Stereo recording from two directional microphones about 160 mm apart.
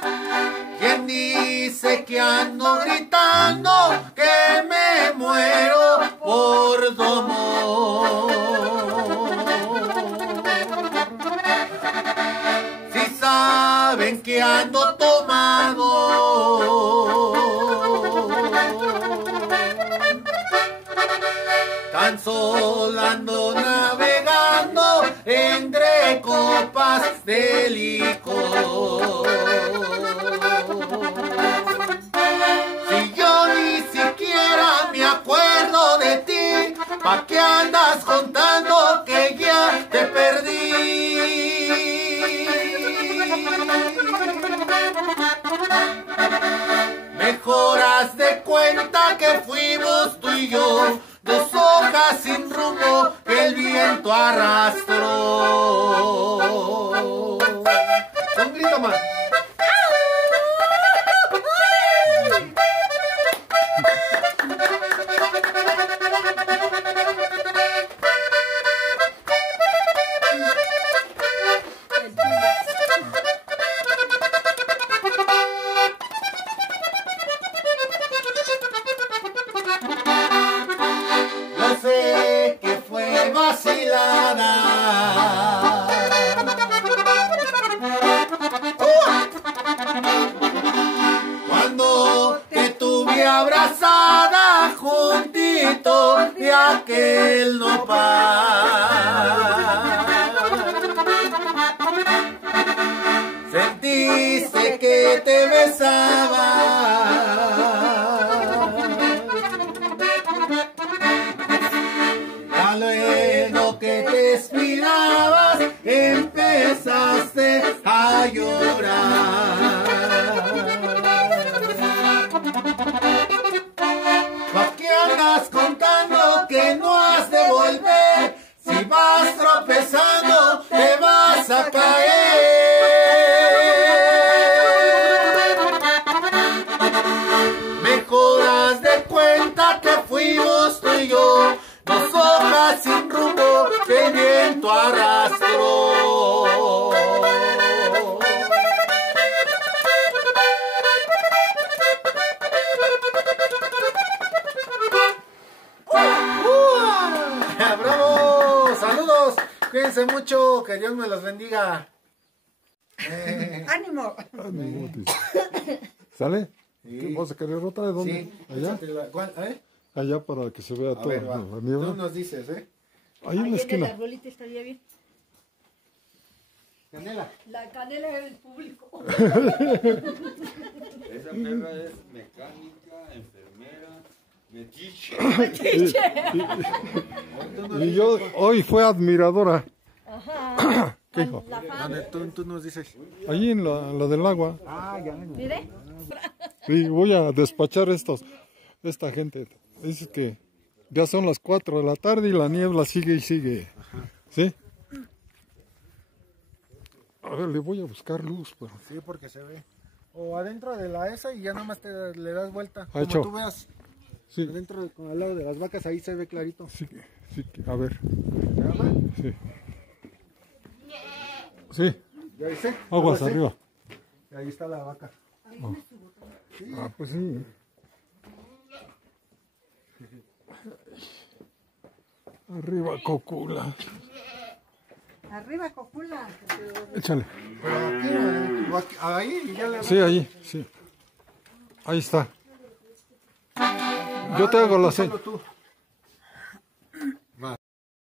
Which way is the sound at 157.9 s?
10° right (ahead or behind).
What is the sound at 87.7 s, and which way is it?
Accordion, 15° right (ahead or behind).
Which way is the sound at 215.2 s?
60° left (ahead or behind).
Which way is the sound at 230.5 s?
30° left (ahead or behind).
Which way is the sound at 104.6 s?
30° right (ahead or behind).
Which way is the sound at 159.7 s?
10° right (ahead or behind).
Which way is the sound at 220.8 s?
45° right (ahead or behind).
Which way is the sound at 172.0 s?
25° right (ahead or behind).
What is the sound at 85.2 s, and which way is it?
Music, 25° left (ahead or behind).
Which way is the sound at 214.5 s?
50° left (ahead or behind).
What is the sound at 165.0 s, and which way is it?
Cough, 75° left (ahead or behind).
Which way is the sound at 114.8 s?
70° right (ahead or behind).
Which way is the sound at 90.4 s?
50° left (ahead or behind).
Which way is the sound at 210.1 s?
10° right (ahead or behind).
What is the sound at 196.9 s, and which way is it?
Speech, 50° left (ahead or behind).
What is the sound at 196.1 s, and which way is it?
Chuckle, 75° left (ahead or behind).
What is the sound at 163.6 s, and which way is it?
A woman's voice, 5° right (ahead or behind).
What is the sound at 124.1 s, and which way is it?
Music, 60° right (ahead or behind).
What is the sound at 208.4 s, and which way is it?
Speech, 5° left (ahead or behind).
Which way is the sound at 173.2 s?
45° left (ahead or behind).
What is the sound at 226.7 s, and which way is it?
Speech, 15° left (ahead or behind).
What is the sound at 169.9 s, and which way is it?
Speech, 40° left (ahead or behind).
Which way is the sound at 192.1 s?
5° right (ahead or behind).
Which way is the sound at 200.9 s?
65° left (ahead or behind).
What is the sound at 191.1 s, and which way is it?
A woman's voice, 35° left (ahead or behind).